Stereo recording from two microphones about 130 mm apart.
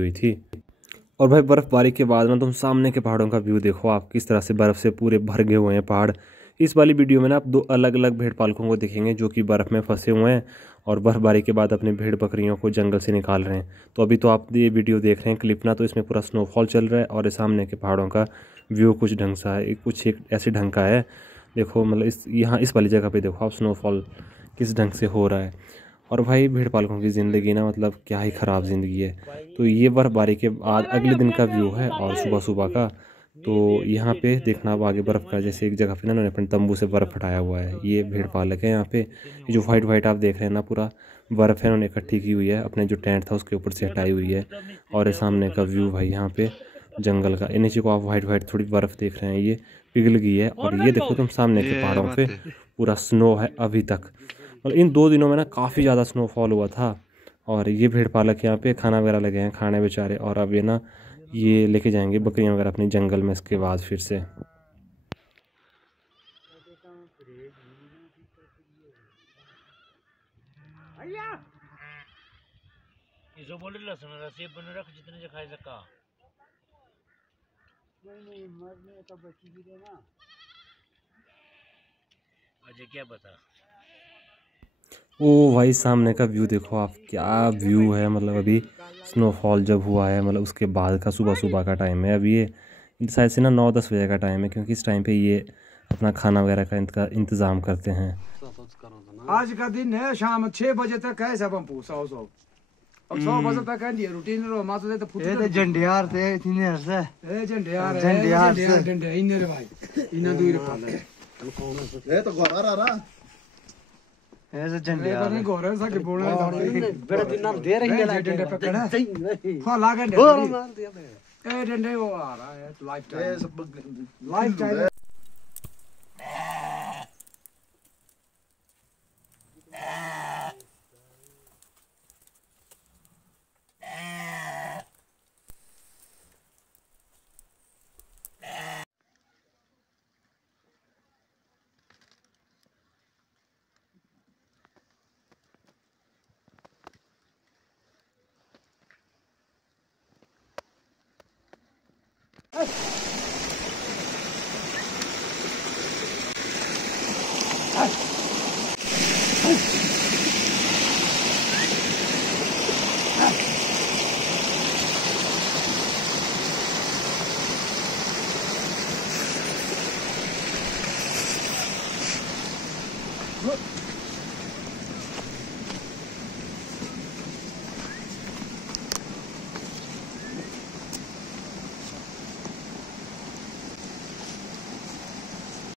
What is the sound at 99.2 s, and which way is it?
A man's voice, 10° right (ahead or behind).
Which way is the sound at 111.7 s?
65° right (ahead or behind).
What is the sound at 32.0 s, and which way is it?
Speech, centre (ahead or behind).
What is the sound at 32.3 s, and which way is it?
Speech, 20° right (ahead or behind).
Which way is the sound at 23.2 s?
20° right (ahead or behind).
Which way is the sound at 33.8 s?
20° right (ahead or behind).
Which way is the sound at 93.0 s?
20° right (ahead or behind).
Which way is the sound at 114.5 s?
10° right (ahead or behind).